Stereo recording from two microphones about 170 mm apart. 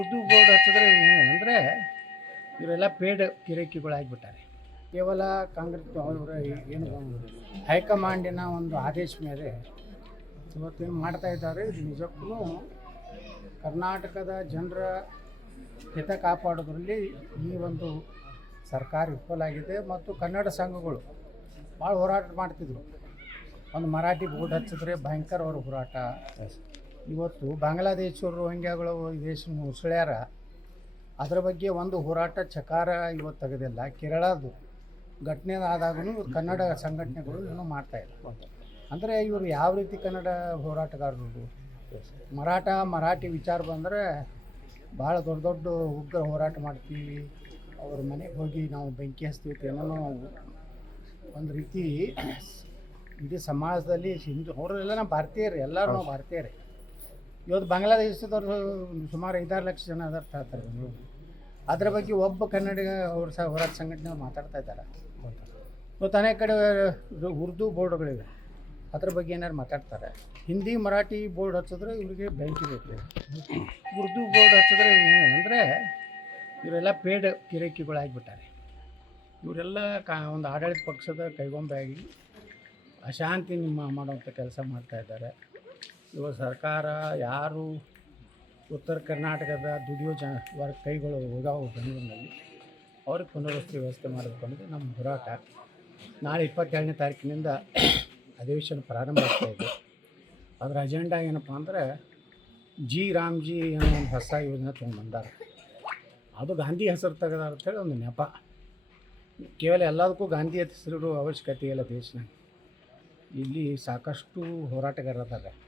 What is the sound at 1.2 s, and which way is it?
Music, 15° right (ahead or behind).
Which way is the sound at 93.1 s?
20° right (ahead or behind).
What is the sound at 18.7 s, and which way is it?
Speech, centre (ahead or behind).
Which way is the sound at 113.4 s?
25° right (ahead or behind).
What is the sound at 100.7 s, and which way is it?
Speech, 30° right (ahead or behind).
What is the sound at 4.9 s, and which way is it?
Speech, 5° right (ahead or behind).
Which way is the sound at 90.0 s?
25° right (ahead or behind).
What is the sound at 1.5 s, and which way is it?
Speech, 25° right (ahead or behind).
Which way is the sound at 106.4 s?
30° right (ahead or behind).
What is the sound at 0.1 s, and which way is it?
Speech, 20° right (ahead or behind).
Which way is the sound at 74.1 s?
20° right (ahead or behind).